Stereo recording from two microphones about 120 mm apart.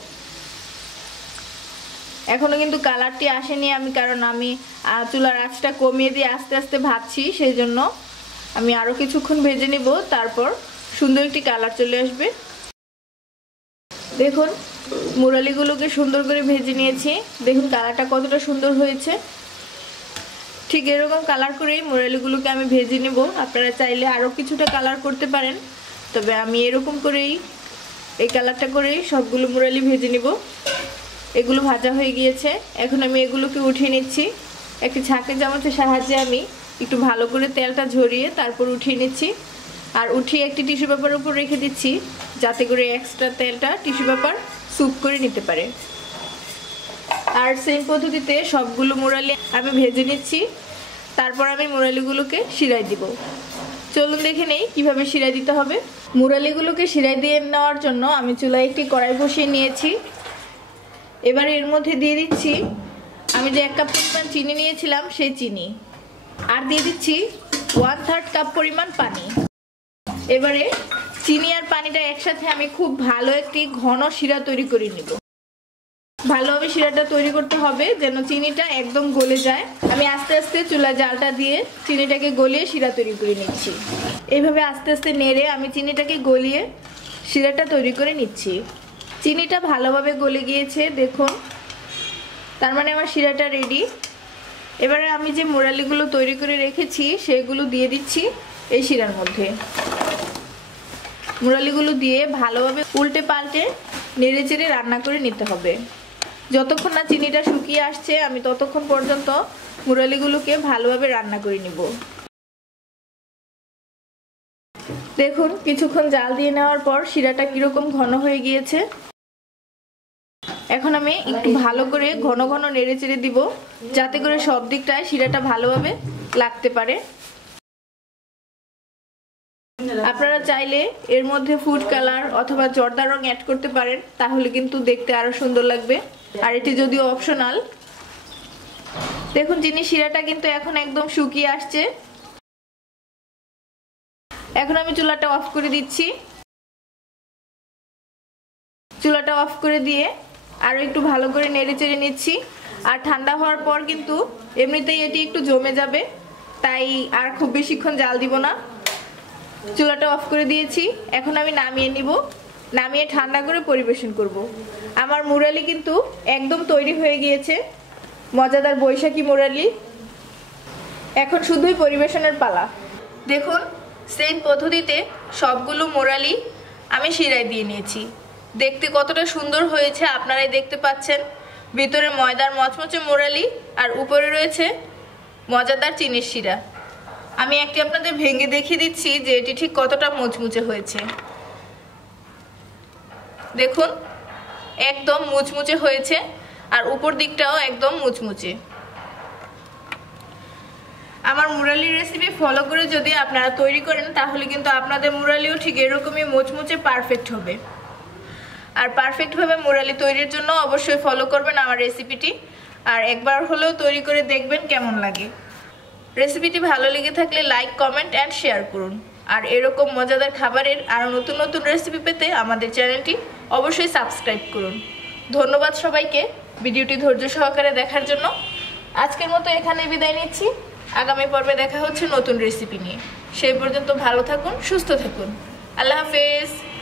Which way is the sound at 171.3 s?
30° left (ahead or behind).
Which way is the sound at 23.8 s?
45° left (ahead or behind).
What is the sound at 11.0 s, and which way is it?
A woman's voice, 40° left (ahead or behind).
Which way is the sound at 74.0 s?
40° left (ahead or behind).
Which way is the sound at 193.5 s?
5° left (ahead or behind).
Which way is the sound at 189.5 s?
Centre (ahead or behind).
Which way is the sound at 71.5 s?
45° left (ahead or behind).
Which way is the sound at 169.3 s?
35° left (ahead or behind).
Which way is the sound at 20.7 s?
40° left (ahead or behind).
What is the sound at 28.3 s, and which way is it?
Speech, 45° left (ahead or behind).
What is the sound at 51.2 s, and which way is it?
Speech, 50° left (ahead or behind).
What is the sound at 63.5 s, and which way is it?
A woman's voice, 35° left (ahead or behind).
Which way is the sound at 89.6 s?
60° left (ahead or behind).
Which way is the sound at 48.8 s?
45° left (ahead or behind).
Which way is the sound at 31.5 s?
50° left (ahead or behind).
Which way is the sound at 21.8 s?
45° left (ahead or behind).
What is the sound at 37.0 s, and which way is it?
Speech, 45° left (ahead or behind).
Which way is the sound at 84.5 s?
40° left (ahead or behind).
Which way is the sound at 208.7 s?
5° left (ahead or behind).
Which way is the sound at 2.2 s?
45° left (ahead or behind).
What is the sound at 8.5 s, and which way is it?
Frying, 40° left (ahead or behind).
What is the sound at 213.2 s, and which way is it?
A woman's voice, 5° left (ahead or behind).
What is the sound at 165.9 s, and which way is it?
A woman's voice, 30° left (ahead or behind).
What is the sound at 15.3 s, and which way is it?
A woman's voice, 40° left (ahead or behind).